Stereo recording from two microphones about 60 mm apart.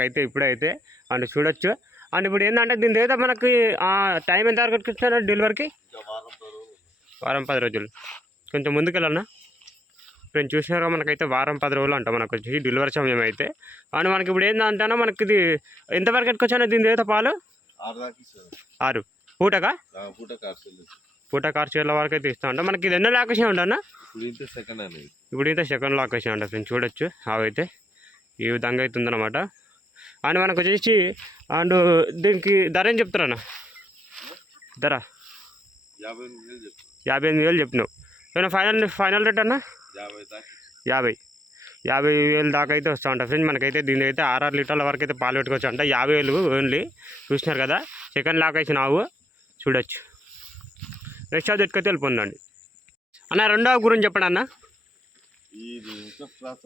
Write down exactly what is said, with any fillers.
అయితే ఇప్పుడైతే అండ్ చూడొచ్చు. అండ్ ఇప్పుడు ఏంటంటే దీని ఏదో మనకి టైం ఎంత వరకు ఇచ్చారు డెలివరీకి? వారం పది రోజులు. కొంచెం ముందుకు వెళ్ళాలన్నా ఇప్పుడు చూసినారా, మనకైతే వారం పది రోజులు అంట మనకు వచ్చి డెలివరీ సమయం అయితే. అండ్ మనకి ఇప్పుడు ఏంటంటే మనకి ఇది ఎంతవరకు ఎట్టుకొచ్చాను దీని ఏదో పాలు? ఆరు పూటగా పూట కార్చీల వరకు అయితే ఇస్తా అంట. మనకి ఇది ఎన్నో లాకేషన్ ఉండన్నా? ఇప్పుడు ఇంత సెకండ్ లాకేషన్ అంట ఫ్రెండ్స్. చూడొచ్చు అవైతే ఈ విధంగా అయితే ఉందన్నమాట. అండ్ మనకు వచ్చేసి అండ్ దీనికి ధర ఏం చెప్తారన్నా? ధర యాభై ఎనిమిది వేలు చెప్పినావు. ఏమైనా ఫైనల్ ఫైనల్ రేట్ అన్నా? యాభై యాభై వేలు దాకా అయితే వస్తూ ఉంటాయి ఫ్రెండ్స్. మనకైతే దీని అయితే ఆరు లీటర్ల వరకు అయితే పాలు పెట్టుకోవచ్చు అంట. యాభై వేలు ఓన్లీ. చూసినారు కదా సెకండ్ లాక్ అయితే నావు చూడొచ్చు. నెక్స్ట్ అది ఎట్టుకైతే వెళ్ళిపోందండి అన్న. రెండవ గురించి చెప్పండి అన్న.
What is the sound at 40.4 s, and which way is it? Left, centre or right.
Cricket, right.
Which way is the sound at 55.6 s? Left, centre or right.
Centre.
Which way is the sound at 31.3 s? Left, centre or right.
Right.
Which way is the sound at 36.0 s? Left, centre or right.
Centre.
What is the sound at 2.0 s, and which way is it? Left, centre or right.
A man's voice, right.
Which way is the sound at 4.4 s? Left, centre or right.
Right.